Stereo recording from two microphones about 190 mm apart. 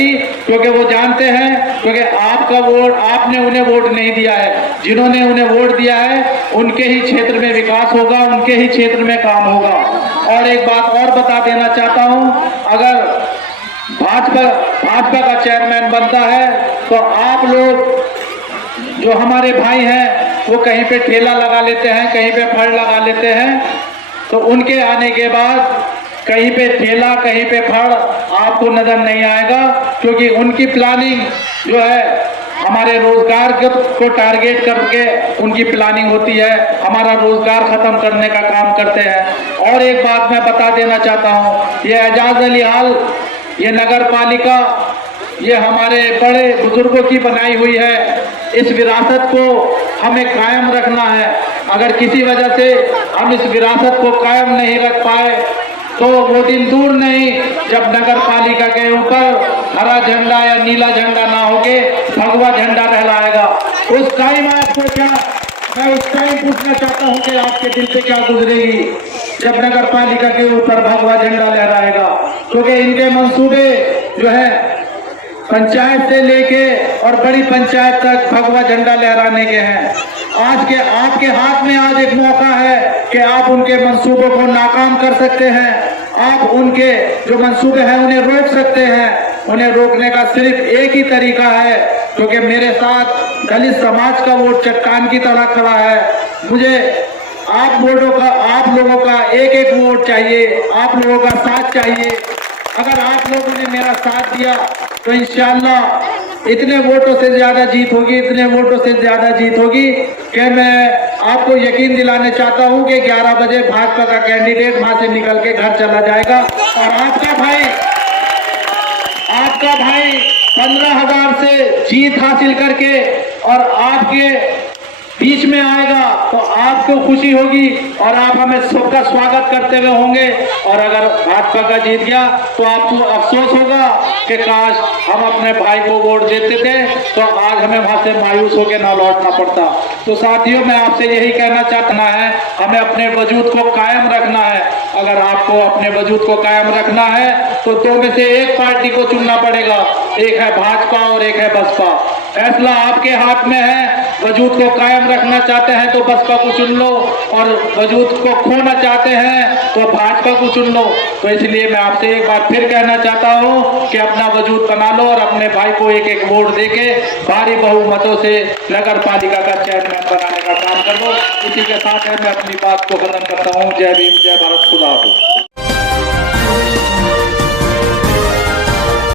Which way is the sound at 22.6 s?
55° left (ahead or behind).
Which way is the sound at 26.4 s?
55° left (ahead or behind).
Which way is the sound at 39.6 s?
60° left (ahead or behind).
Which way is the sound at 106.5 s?
65° left (ahead or behind).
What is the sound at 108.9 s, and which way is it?
A man's voice, 65° left (ahead or behind).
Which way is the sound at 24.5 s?
60° left (ahead or behind).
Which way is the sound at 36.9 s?
55° left (ahead or behind).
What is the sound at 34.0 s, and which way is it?
A man's voice, 55° left (ahead or behind).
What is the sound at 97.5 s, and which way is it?
A man's voice, 70° left (ahead or behind).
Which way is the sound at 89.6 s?
65° left (ahead or behind).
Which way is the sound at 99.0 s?
65° left (ahead or behind).